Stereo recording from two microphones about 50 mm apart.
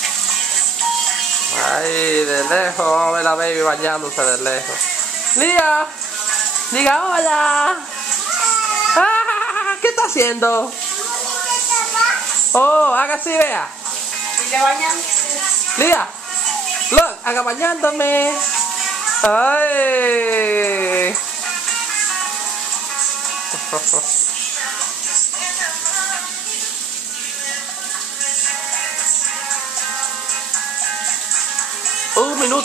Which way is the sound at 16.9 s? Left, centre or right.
Left.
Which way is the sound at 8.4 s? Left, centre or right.
Centre.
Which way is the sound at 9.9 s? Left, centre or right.
Left.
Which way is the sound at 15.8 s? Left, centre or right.
Left.